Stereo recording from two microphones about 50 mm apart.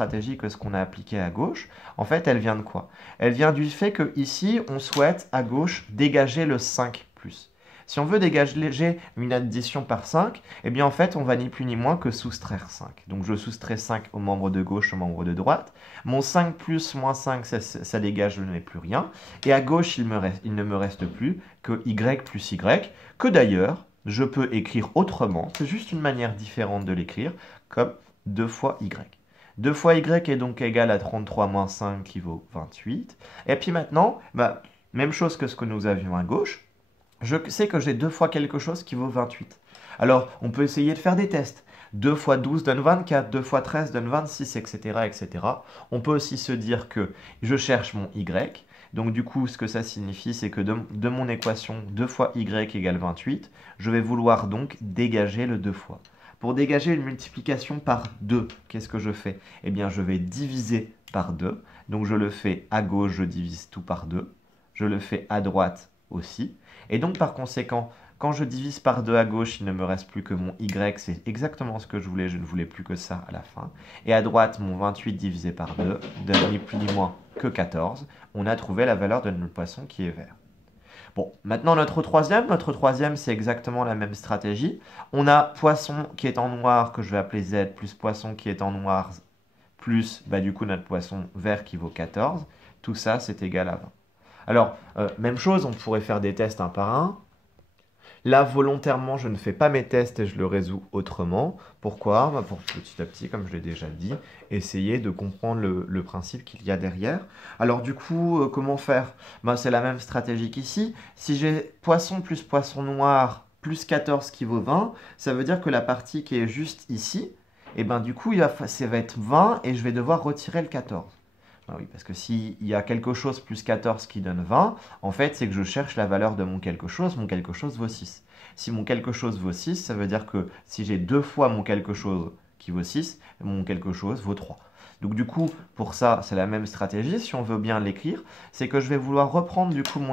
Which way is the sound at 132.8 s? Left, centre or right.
Centre.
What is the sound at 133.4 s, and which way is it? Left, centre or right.
Speech, centre.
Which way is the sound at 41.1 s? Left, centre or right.
Right.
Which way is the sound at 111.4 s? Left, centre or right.
Right.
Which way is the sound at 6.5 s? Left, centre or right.
Centre.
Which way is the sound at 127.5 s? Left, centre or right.
Centre.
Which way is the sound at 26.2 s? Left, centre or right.
Centre.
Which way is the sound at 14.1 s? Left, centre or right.
Centre.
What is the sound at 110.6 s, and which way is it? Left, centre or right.
Speech, right.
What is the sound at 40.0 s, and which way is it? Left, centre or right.
Speech, right.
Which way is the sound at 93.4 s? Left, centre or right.
Centre.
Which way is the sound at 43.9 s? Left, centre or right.
Right.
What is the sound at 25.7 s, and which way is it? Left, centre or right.
Speech, right.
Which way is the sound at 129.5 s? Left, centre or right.
Centre.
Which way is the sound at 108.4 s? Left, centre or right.
Right.